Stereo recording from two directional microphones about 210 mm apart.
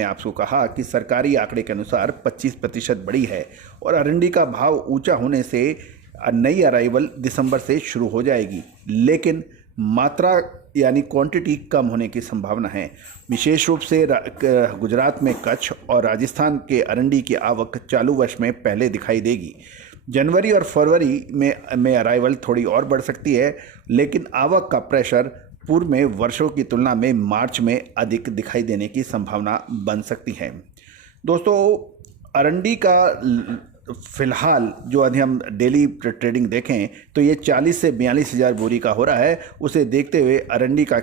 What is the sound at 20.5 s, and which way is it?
Speech, 40° right (ahead or behind).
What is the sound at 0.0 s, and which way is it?
Speech, 40° right (ahead or behind).